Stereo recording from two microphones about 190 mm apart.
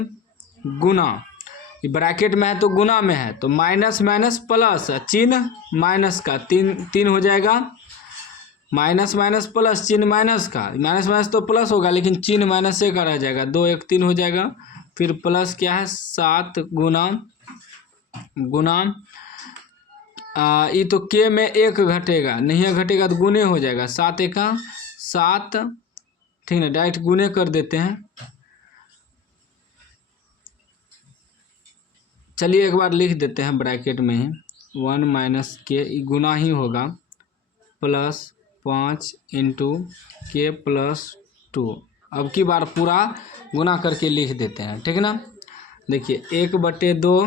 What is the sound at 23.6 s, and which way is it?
Speech, 45° left (ahead or behind).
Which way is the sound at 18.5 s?
45° left (ahead or behind).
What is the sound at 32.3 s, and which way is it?
Speech, 45° left (ahead or behind).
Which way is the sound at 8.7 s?
50° left (ahead or behind).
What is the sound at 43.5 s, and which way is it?
Speech, 25° left (ahead or behind).